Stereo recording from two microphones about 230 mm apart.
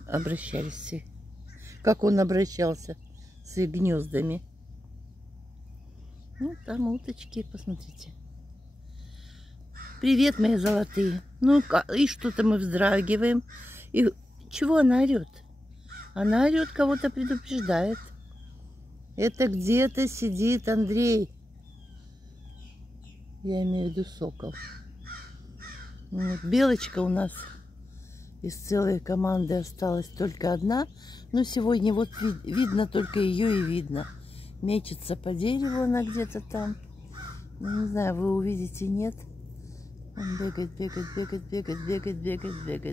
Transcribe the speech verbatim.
обращались. Как он обращался с их гнездами. Ну, там уточки, посмотрите. Привет, мои золотые. Ну, и что-то мы вздрагиваем. И чего она орет? Она орет, кого-то предупреждает. Это где-то сидит Андрей. Я имею в виду сокол. Вот, белочка у нас из целой команды осталась только одна. Но сегодня вот вид видно только ее и видно. Мечется по дереву она где-то там. Ну, не знаю, вы увидите, нет. Он бегает, бегает, бегает, бегает, бегает, бегает, бегает.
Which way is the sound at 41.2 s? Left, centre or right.
Centre.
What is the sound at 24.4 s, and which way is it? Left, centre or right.
Crow, right.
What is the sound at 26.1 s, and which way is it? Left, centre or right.
Speech, right.